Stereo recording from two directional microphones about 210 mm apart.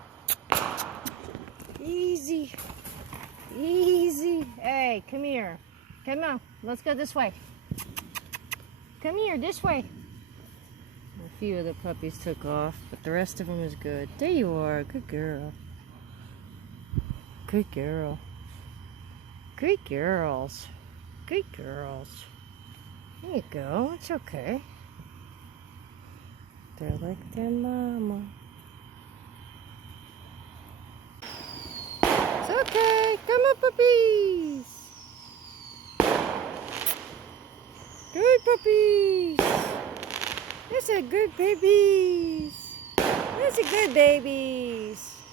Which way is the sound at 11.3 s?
55° right (ahead or behind).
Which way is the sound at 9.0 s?
50° right (ahead or behind).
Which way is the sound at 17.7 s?
60° right (ahead or behind).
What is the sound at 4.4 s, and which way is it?
Speech, 50° right (ahead or behind).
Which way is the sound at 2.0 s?
45° right (ahead or behind).